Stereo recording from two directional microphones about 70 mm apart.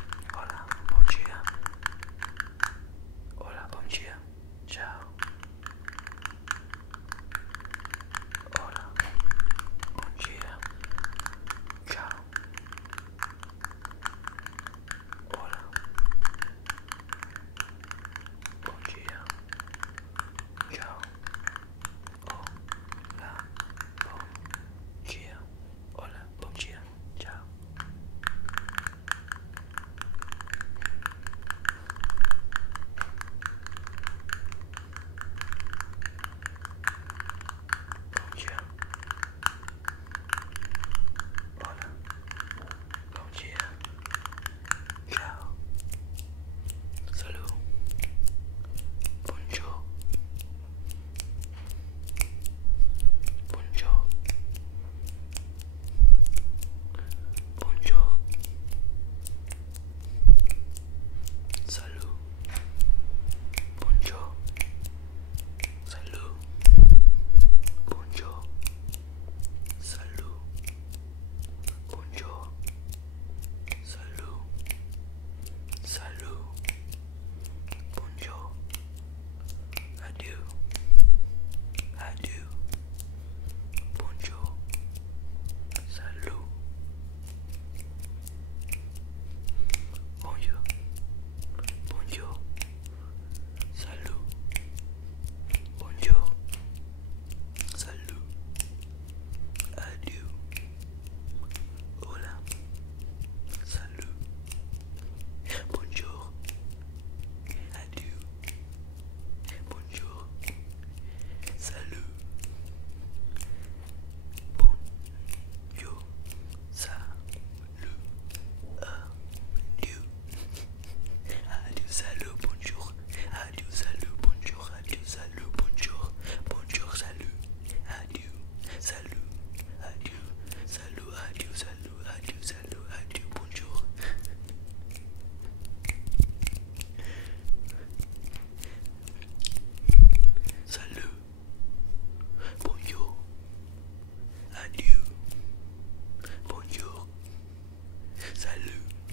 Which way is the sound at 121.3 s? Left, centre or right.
Left.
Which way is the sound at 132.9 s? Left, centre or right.
Centre.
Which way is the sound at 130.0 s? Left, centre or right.
Left.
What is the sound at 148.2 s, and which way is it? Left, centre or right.
Whispering, centre.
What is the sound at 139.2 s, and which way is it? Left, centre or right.
Biting, left.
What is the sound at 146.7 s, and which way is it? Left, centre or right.
Whispering, left.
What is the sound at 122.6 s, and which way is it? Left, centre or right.
Whispering, right.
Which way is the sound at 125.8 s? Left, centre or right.
Right.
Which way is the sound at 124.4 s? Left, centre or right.
Left.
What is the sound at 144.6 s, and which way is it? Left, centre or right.
Whispering, centre.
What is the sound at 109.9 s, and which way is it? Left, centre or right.
Whispering, left.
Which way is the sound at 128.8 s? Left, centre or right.
Right.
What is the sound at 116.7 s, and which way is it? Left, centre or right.
Whispering, right.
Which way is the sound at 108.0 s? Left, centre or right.
Right.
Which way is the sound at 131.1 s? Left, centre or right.
Centre.